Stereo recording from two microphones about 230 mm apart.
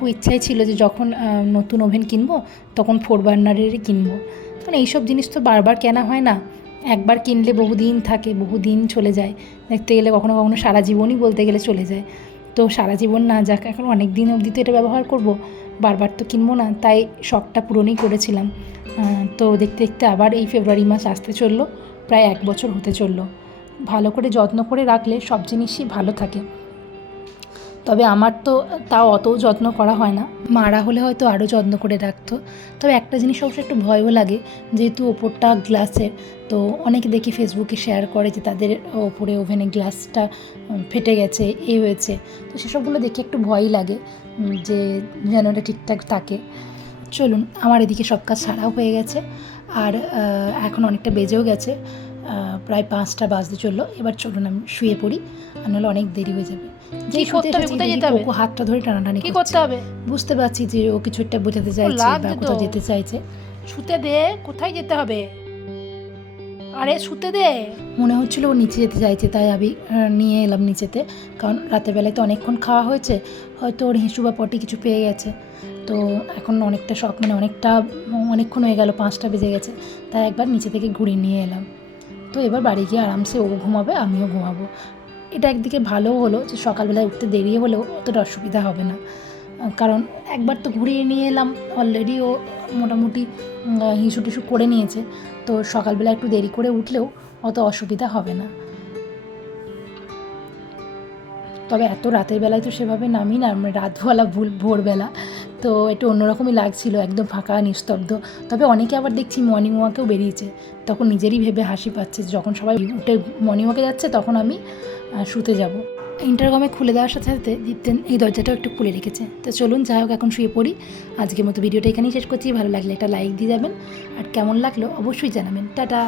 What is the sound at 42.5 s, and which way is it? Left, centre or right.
A woman's voice, centre.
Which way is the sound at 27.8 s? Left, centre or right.
Left.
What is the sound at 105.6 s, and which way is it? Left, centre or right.
A woman's voice, left.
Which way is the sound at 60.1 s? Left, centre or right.
Left.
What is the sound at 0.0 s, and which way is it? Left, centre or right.
A woman's voice, left.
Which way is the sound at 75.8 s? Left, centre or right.
Left.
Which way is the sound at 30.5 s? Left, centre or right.
Left.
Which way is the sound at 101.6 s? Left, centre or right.
Left.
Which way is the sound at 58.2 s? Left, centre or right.
Left.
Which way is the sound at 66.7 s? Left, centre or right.
Centre.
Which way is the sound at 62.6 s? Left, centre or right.
Left.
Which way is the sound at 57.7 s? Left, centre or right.
Centre.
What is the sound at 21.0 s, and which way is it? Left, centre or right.
Speech, left.